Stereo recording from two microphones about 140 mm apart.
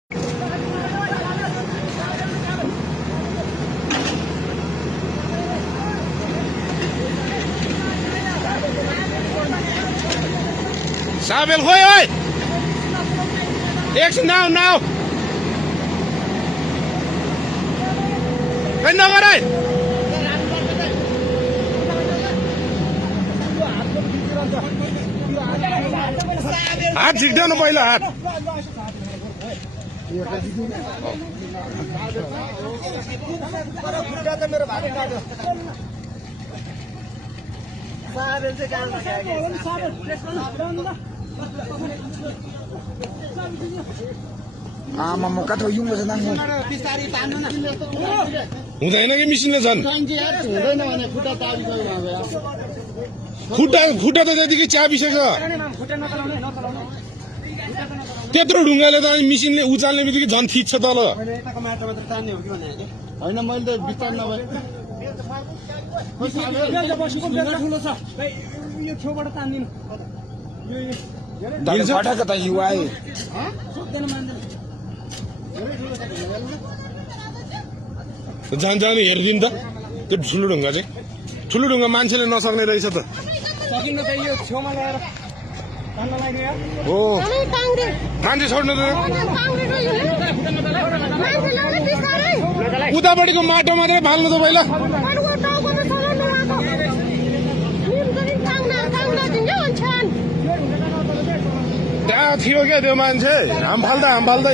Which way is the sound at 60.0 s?
45° right (ahead or behind).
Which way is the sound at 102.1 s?
35° right (ahead or behind).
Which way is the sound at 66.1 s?
30° right (ahead or behind).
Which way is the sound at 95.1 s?
15° left (ahead or behind).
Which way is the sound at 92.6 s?
5° right (ahead or behind).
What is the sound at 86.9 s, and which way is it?
Speech, 20° right (ahead or behind).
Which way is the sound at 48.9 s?
45° right (ahead or behind).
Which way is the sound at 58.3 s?
50° right (ahead or behind).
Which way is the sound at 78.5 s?
55° right (ahead or behind).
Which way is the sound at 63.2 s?
30° right (ahead or behind).